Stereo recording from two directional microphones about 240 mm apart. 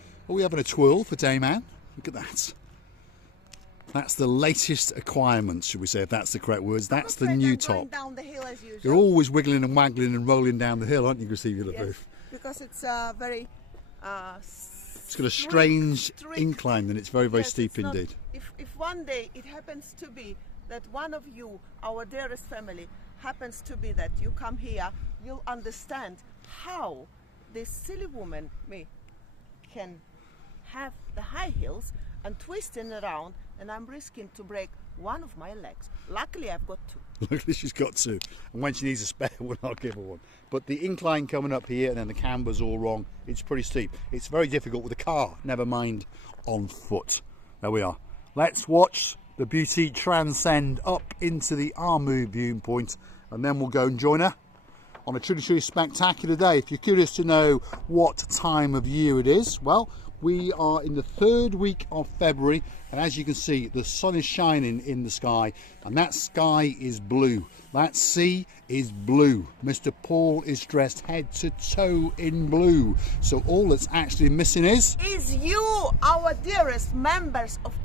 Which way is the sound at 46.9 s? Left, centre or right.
Centre.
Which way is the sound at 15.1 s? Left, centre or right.
Left.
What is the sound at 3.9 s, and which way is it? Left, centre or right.
A man's voice, left.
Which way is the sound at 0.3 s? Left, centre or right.
Left.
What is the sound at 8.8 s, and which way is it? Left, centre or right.
A man's voice, left.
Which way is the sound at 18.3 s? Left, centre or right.
Centre.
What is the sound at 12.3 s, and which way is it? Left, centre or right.
Speech, centre.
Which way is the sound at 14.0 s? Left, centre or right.
Centre.